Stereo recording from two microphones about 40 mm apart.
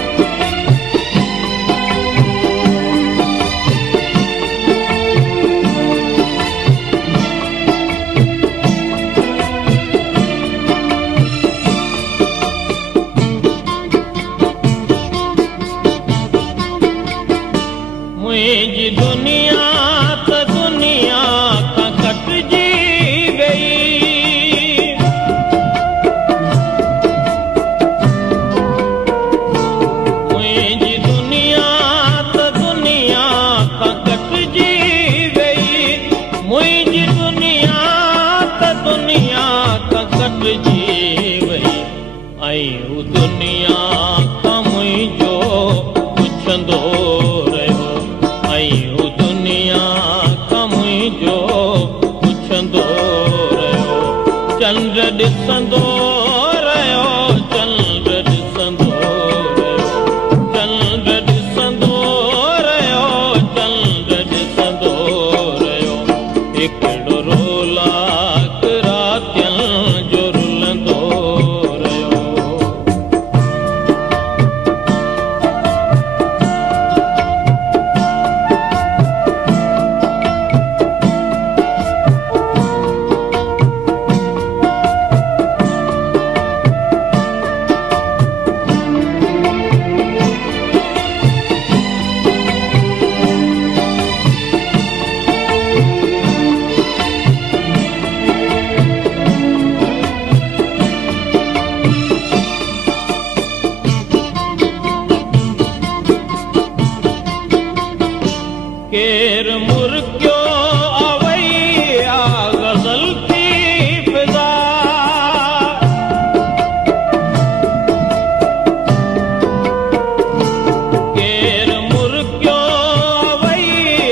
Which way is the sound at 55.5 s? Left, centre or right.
Left.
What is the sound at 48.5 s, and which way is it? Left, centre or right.
Music, centre.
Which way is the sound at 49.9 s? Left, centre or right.
Left.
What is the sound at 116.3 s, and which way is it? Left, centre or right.
Music, centre.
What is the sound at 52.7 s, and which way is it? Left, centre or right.
Music, left.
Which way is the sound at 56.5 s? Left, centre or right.
Centre.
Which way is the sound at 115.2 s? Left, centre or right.
Left.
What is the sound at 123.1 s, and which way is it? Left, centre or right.
Music, left.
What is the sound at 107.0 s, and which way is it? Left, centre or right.
Music, centre.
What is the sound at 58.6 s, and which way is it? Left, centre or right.
Music, left.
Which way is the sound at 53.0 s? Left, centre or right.
Left.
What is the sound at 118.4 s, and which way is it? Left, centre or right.
Music, left.